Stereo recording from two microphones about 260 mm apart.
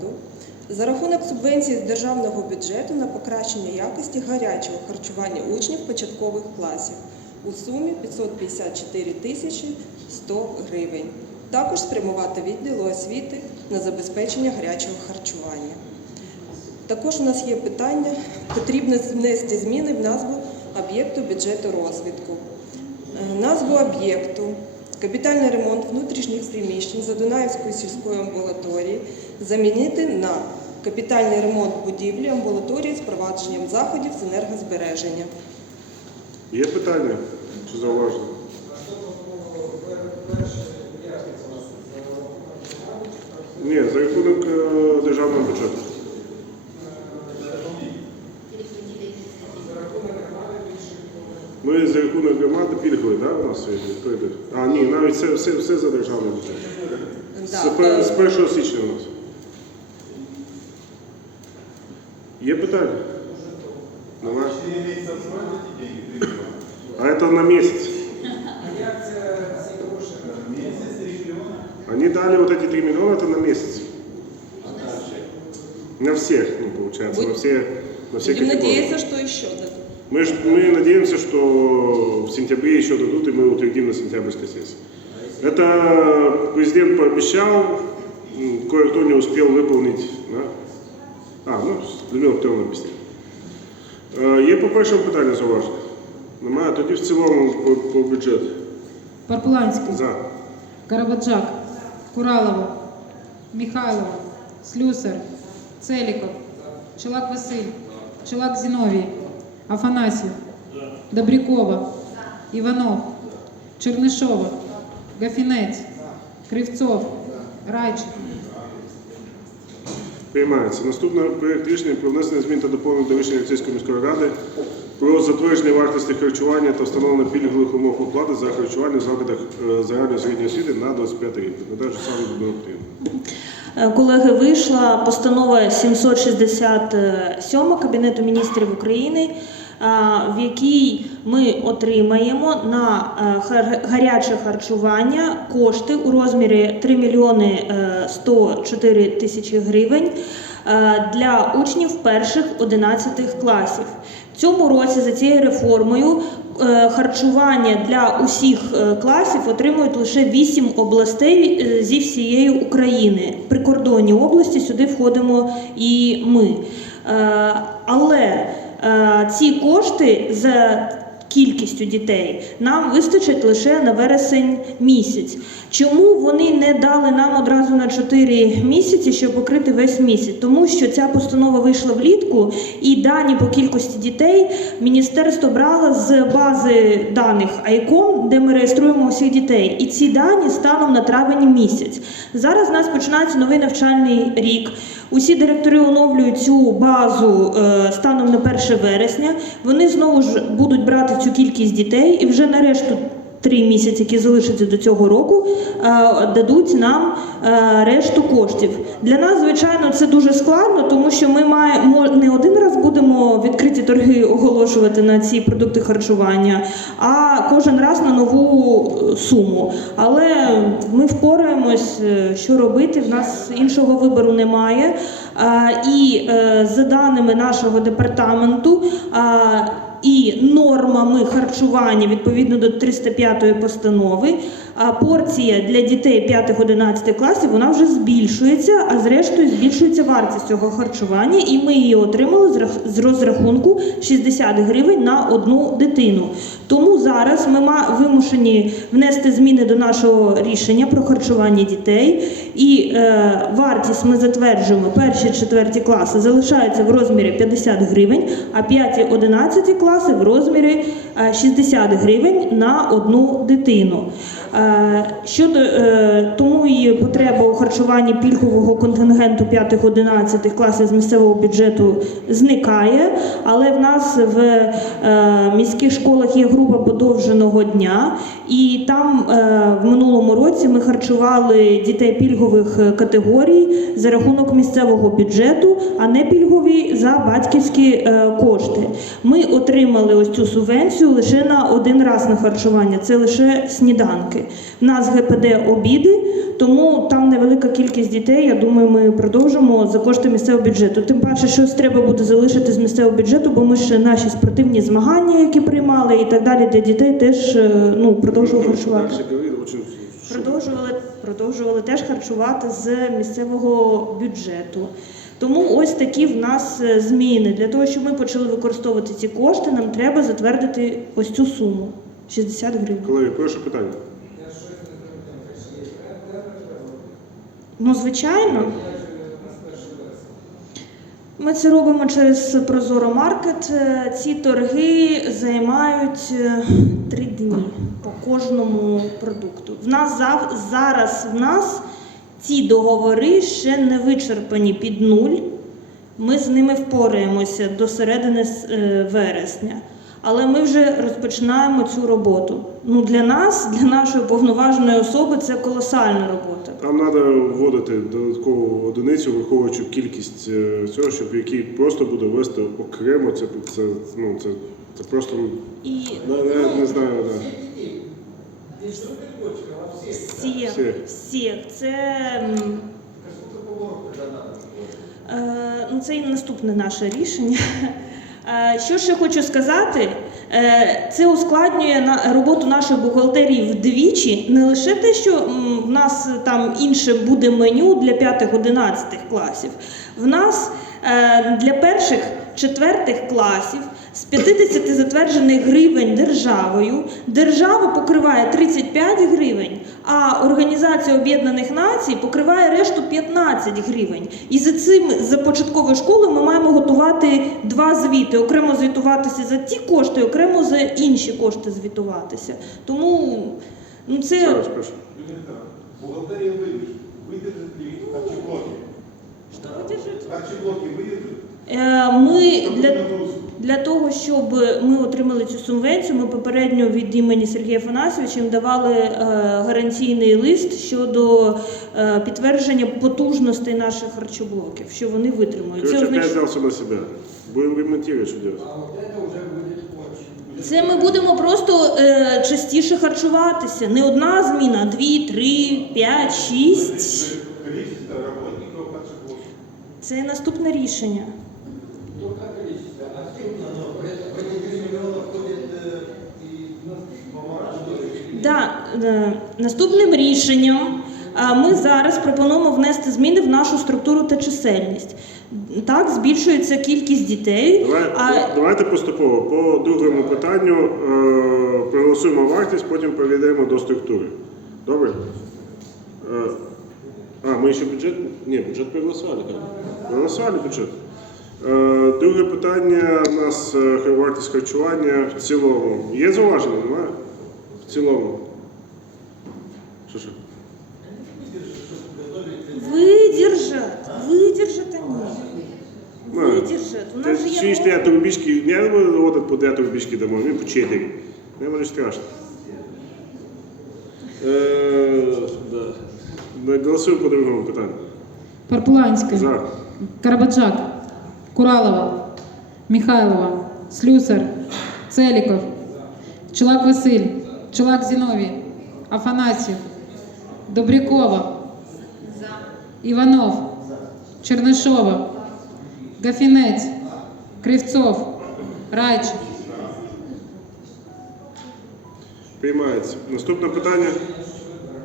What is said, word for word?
за рахунок субвенції з державного бюджету на покращення якості гарячого харчування учнів початкових класів у сумі п'ятсот п'ятдесят чотири тисячі сто гривень. Також спрямувати відділу освіти на забезпечення гарячого харчування. Також у нас є питання, потрібно внести зміни в назву об'єкту бюджету розвитку. Назву об'єкту «Капітальний ремонт внутрішніх приміщень Задунаївської сільської амбулаторії» замінити на «Капітальний ремонт будівлі амбулаторії з провадженням заходів з енергозбереження». Є питання чи зауваження? Ні, за рахунок державного бюджету. Ми за рахунок громади пільгові, так, у нас є? А, ні, навіть все, все, все за державний бюджет. Да, з, з першого січня у нас. Є питання? Нема? А це на місяць. Они дали вот эти три миллиона, это на месяц. На всех, ну, получается, Будь... на все, на все Будем категории. Надеяться, что еще дадут. Мы, мы надеемся, что в сентябре еще дадут, и мы утвердим на сентябрьской сессии. Это президент пообещал, кое-кто не успел выполнить. Да? А, ну, Людмила Петровна объяснила. Є по першому питанню зауваження? Немає, тоді в цілому по, по бюджету. Парпуланський. За. Карабаджак. Куралова, Михайлова, Слюсар, Целиков, Челак Василь, Челак Зиновий, Афанасьев, Добрякова, Иванов, Чернышова, Гафинець, Кривцов, Райчик. Приймається. Наступний проєкт рішення про внесення змін та доповнень до рішення Рівцівської міської ради про затвердження вартості харчування та встановлення пільгових умов оплати за харчування в закладах загальної середньої освіти на двадцять п'ятий рік. Наталя Олександрівна Людмила Петрівна. Колеги, вийшла постанова сімсот шістдесят сім Кабінету міністрів України, в якій ми отримаємо на гаряче харчування кошти у розмірі три мільйони сто чотири тисячі гривень для учнів перших одинадцятих класів. В цьому році за цією реформою харчування для усіх класів отримують лише вісім областей зі всієї України. Прикордонні області, сюди входимо і ми. Але ці кошти за кількістю дітей нам вистачить лише на вересень місяць. Чому вони не дали нам одразу на чотири місяці, щоб покрити весь місяць? Тому що ця постанова вийшла влітку, і дані по кількості дітей міністерство брало з бази даних айком, де ми реєструємо всіх дітей. І ці дані станом на травень місяць. Зараз у нас починається новий навчальний рік. Усі директори оновлюють цю базу е, станом на перше вересня. Вони знову ж будуть брати цю кількість дітей і вже нарешту три місяці, які залишаться до цього року, дадуть нам решту коштів. Для нас, звичайно, це дуже складно, тому що ми маємо не один раз будемо відкриті торги оголошувати на ці продукти харчування, а кожен раз на нову суму. Але ми впораємось, що робити, в нас іншого вибору немає. І за даними нашого департаменту, і нормами харчування відповідно до триста п'ятої постанови, порція для дітей п'ятих-одинадцятих класів, вона вже збільшується, а зрештою збільшується вартість цього харчування, і ми її отримали з розрахунку шістдесят гривень на одну дитину. Тому зараз ми вимушені внести зміни до нашого рішення про харчування дітей, і е, вартість ми затверджуємо, перші-четверті класи залишаються в розмірі п'ятдесят гривень, а п'яті-одинадцяті класи в розмірі шістдесят гривень на одну дитину. Щодо, тому і потреба у харчуванні пільгового контингенту п'ятих-одинадцятих класів з місцевого бюджету зникає, але в нас в міських школах є група подовженого дня, І там в минулому році ми харчували дітей пільгових категорій за рахунок місцевого бюджету, а не пільгові за батьківські кошти. Ми отримали ось цю субвенцію лише на один раз на харчування, це лише сніданки. У нас ГПД обіди, тому там невелика кількість дітей, я думаю, ми продовжимо за кошти місцевого бюджету. Тим паче, щось треба буде залишити з місцевого бюджету, бо ми ще наші спортивні змагання, які приймали і так далі, для дітей теж ну, продовжували харчувати. Продовжували, продовжували теж харчувати з місцевого бюджету. Тому ось такі в нас зміни. Для того, щоб ми почали використовувати ці кошти, нам треба затвердити ось цю суму – шістдесят гривень. Колеги, перше питання. Ну, звичайно. Ми це робимо через Прозоро Маркет. Ці торги займають три дні по кожному продукту. В нас зараз в нас ці договори ще не вичерпані під нуль. Ми з ними впораємося до середини вересня. Але ми вже розпочинаємо цю роботу. Ну, для нас, для нашої повноваженої особи, це колосальна робота. Там треба вводити додаткову одиницю, враховуючи кількість цього, щоб який просто буде вести окремо, це, це, ну, це, це просто, І, не, не, не знаю, да. Всі, всі. Це... Ну, це і наступне наше рішення. Що ще хочу сказати, це ускладнює роботу нашої бухгалтерії вдвічі, не лише те, що в нас там інше буде меню для п'ятих-одинадцятих класів. В нас для перших, четвертих класів з п'ятдесят затверджених гривень державою, держава покриває тридцять п'ять гривень, а Організація Об'єднаних Націй покриває решту п'ятнадцять гривень. І за цим, за початковою школою ми маємо готувати два звіти. Окремо звітуватися за ті кошти, окремо за інші кошти звітуватися. Тому, ну це... Бухгалтерія вирішить. Видержить харчоблоки. Що видержить? Харчоблоки видержить. Ми для... Для того, щоб ми отримали цю субвенцію, ми попередньо від імені Сергія Афанасьовича їм давали е, гарантійний лист щодо е, підтвердження потужностей наших харчоблоків, що вони витримують. Короче, це означ... взявся на себе. Будемо ремонтувати, що робити? Це ми будемо просто е, частіше харчуватися. Не одна зміна, а дві, три, п'ять, шість. Це наступне рішення. Да, наступним рішенням ми зараз пропонуємо внести зміни в нашу структуру та чисельність. Так, збільшується кількість дітей. Давай, а... Давайте поступово. По другому питанню е, проголосуємо вартість, потім перейдемо до структури. Добре? Е, а, ми ще бюджет? Ні, бюджет проголосували. Проголосували бюджет. Е, друге питання у нас вартість харчування в цілому. Є зауваження, немає? В цілому. Що що? Видержат. Видержат они. Видержат. У нас же є... Що я турбішки, не буду водити по дві турбішки домой, ми по чотири. Не буде страшно. Голосуємо по другому питанню. Парпуланська. За. Карабаджак. Куралова. Михайлова. Слюсар. Целиков. Чулак Василь. Чулак Зіновій. Афанасьєв. Добрякова. За. Іванов. За. Чернишова. Гафінець. Кривцов. Райч. Приймається. Наступне питання.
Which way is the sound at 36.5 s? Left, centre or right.
Right.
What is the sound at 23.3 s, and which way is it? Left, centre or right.
A woman's voice, right.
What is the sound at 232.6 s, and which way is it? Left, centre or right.
A man's voice, right.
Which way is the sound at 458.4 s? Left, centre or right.
Right.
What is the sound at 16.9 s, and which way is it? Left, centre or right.
A woman's voice, right.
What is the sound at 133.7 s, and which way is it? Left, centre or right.
A man's voice, right.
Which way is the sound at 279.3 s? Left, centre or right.
Right.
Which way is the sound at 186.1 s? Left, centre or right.
Right.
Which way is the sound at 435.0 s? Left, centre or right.
Right.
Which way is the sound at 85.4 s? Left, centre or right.
Right.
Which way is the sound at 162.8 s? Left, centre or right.
Right.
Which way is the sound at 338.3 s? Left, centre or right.
Right.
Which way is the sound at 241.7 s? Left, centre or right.
Right.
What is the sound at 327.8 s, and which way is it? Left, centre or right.
A woman's voice, right.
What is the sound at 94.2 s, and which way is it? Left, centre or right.
A man's voice, right.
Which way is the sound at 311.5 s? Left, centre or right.
Right.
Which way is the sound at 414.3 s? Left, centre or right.
Right.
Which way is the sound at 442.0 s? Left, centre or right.
Right.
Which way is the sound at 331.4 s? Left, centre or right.
Right.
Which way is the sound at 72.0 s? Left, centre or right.
Right.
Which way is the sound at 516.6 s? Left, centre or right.
Right.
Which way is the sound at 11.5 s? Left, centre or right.
Right.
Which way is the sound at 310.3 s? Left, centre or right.
Right.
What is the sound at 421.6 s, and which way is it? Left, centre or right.
Speech, right.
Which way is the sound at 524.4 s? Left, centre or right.
Right.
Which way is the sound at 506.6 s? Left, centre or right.
Right.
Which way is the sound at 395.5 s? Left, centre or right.
Right.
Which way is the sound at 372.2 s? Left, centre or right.
Right.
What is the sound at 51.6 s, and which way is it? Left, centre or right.
A man's voice, right.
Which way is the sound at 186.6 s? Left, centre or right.
Right.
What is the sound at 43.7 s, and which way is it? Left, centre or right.
A man's voice, right.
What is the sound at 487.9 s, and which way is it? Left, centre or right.
A man's voice, right.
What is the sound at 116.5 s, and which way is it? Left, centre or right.
A man's voice, right.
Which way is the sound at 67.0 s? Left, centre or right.
Right.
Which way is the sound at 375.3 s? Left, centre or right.
Right.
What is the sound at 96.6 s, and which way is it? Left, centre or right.
A man's voice, right.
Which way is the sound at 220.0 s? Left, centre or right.
Right.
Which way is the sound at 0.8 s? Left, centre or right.
Right.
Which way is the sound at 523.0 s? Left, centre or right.
Right.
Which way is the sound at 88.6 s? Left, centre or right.
Right.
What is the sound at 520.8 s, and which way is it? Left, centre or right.
A man's voice, right.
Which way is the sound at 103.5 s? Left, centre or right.
Right.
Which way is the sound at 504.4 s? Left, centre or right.
Right.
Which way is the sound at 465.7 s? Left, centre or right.
Right.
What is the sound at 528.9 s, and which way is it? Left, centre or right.
A woman's voice, right.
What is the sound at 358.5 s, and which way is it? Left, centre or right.
A man's voice, right.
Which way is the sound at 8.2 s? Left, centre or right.
Right.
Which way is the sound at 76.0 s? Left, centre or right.
Right.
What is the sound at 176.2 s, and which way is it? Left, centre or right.
A man's voice, right.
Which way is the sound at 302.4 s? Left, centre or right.
Right.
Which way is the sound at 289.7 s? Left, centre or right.
Right.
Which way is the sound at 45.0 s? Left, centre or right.
Right.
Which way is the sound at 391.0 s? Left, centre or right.
Right.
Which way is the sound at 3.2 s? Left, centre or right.
Right.